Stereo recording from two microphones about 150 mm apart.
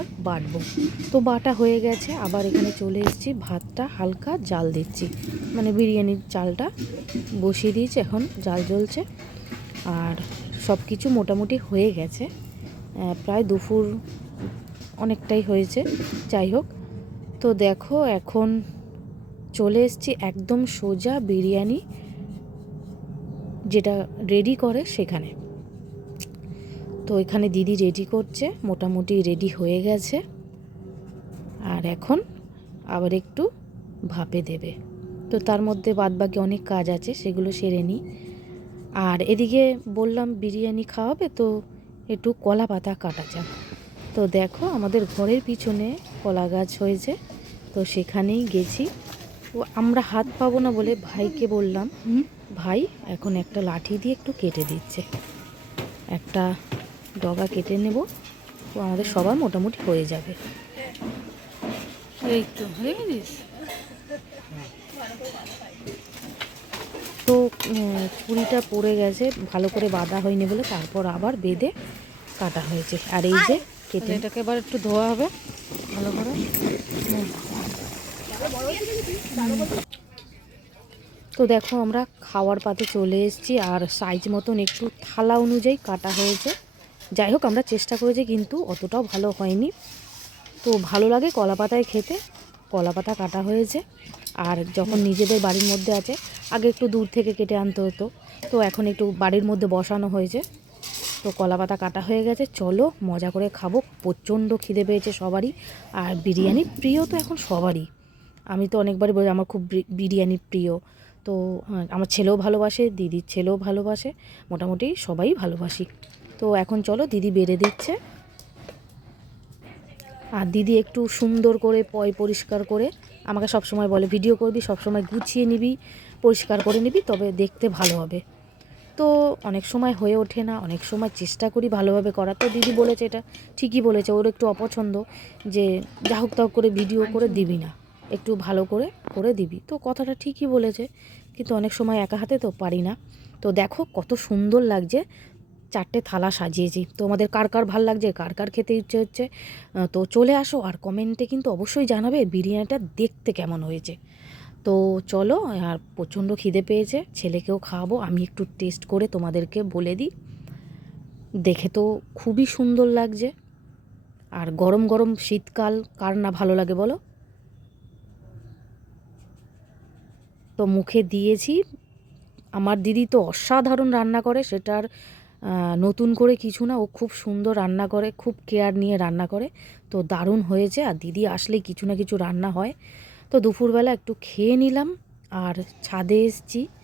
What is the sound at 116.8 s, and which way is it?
Speech, 15° right (ahead or behind).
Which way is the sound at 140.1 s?
15° right (ahead or behind).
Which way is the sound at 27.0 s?
20° right (ahead or behind).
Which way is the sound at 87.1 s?
15° right (ahead or behind).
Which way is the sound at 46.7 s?
20° right (ahead or behind).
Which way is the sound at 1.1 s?
15° right (ahead or behind).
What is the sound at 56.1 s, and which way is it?
Speech, 15° right (ahead or behind).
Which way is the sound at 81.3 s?
15° right (ahead or behind).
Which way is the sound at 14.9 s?
20° right (ahead or behind).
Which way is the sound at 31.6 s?
20° right (ahead or behind).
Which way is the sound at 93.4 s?
15° right (ahead or behind).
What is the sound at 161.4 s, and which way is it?
Speech, 15° right (ahead or behind).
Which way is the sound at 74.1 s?
5° left (ahead or behind).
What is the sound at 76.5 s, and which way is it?
Speech, 85° left.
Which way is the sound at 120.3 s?
15° right (ahead or behind).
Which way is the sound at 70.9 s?
15° right (ahead or behind).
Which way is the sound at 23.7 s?
20° right (ahead or behind).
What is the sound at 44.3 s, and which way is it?
A woman's voice, 25° right (ahead or behind).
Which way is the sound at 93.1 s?
25° right (ahead or behind).